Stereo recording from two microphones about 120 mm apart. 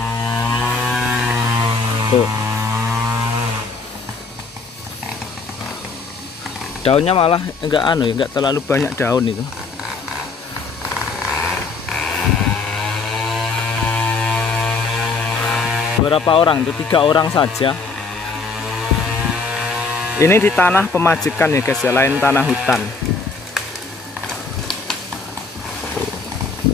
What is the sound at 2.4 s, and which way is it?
Chainsaw, 20° right (ahead or behind).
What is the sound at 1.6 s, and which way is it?
Mains hum, 40° right (ahead or behind).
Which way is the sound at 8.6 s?
20° left (ahead or behind).